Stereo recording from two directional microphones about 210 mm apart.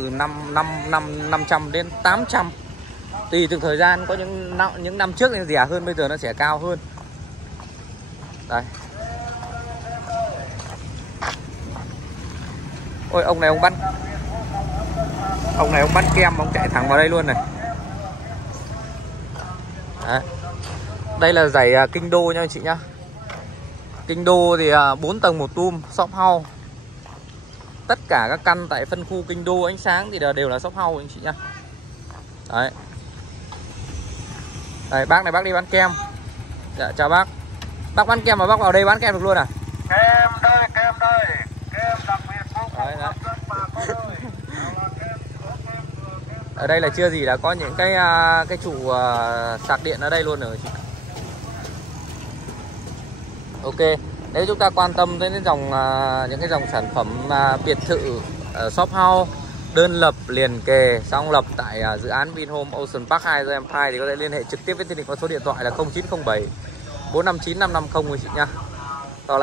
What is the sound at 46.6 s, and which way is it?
Speech, 15° right (ahead or behind).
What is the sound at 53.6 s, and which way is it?
Speech, 20° right (ahead or behind).